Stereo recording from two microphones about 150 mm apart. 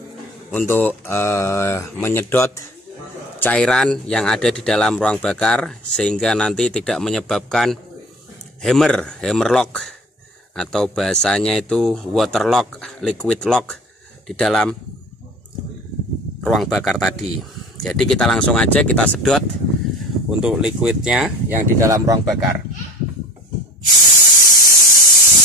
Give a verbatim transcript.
untuk uh, menyedot cairan yang ada di dalam ruang bakar sehingga nanti tidak menyebabkan hammer, hammer lock atau bahasanya itu water lock, liquid lock di dalam ruang bakar tadi. Jadi kita langsung aja kita sedot untuk liquidnya yang di dalam ruang bakar.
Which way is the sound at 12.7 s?
5° left (ahead or behind).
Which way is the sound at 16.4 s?
Centre (ahead or behind).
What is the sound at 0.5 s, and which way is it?
Speech, 10° left (ahead or behind).